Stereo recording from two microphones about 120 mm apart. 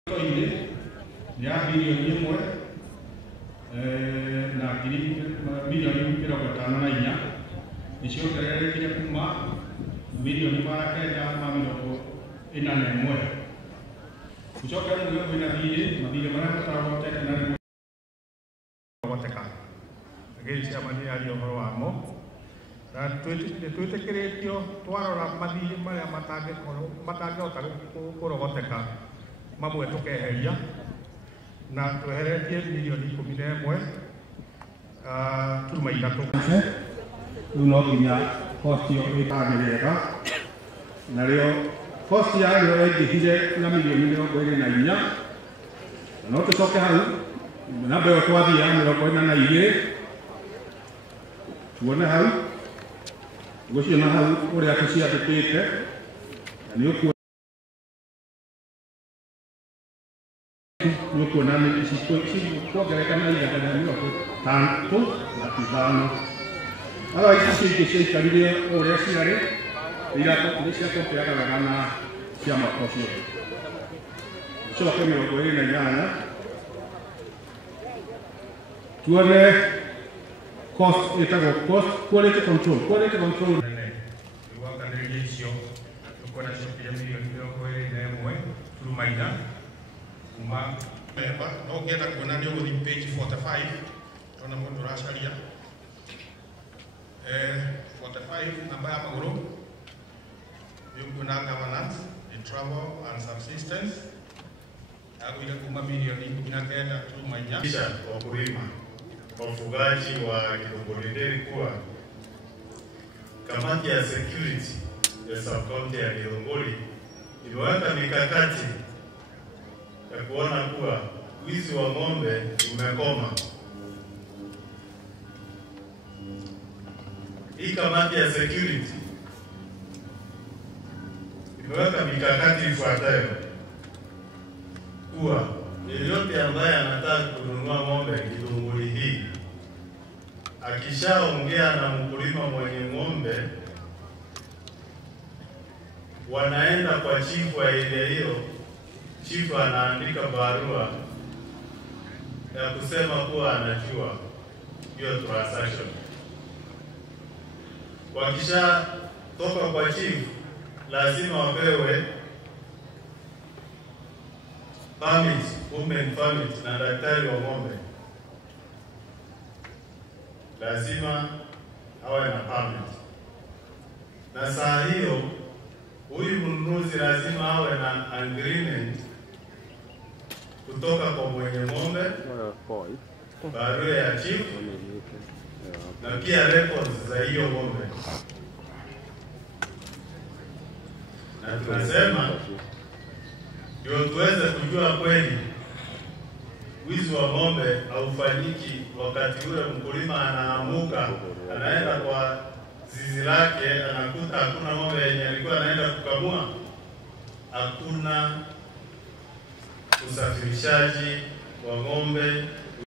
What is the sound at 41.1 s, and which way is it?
A man's voice, 30° right (ahead or behind).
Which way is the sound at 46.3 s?
30° right (ahead or behind).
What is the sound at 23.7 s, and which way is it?
A man's voice, 10° left (ahead or behind).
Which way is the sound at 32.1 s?
10° left (ahead or behind).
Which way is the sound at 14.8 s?
35° left (ahead or behind).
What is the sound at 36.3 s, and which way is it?
A man's voice, 25° right (ahead or behind).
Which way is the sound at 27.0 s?
10° left (ahead or behind).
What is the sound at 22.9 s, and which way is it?
A man's voice, 10° left (ahead or behind).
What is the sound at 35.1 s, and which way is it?
A man's voice, 10° left (ahead or behind).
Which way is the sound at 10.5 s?
40° left (ahead or behind).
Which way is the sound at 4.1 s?
35° left (ahead or behind).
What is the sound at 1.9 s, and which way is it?
A man's voice, 35° left (ahead or behind).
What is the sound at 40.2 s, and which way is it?
Cough, 5° right (ahead or behind).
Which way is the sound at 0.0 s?
35° left (ahead or behind).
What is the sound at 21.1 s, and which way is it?
A man's voice, 10° left (ahead or behind).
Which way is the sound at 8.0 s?
10° left (ahead or behind).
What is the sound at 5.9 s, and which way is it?
A man's voice, 35° left (ahead or behind).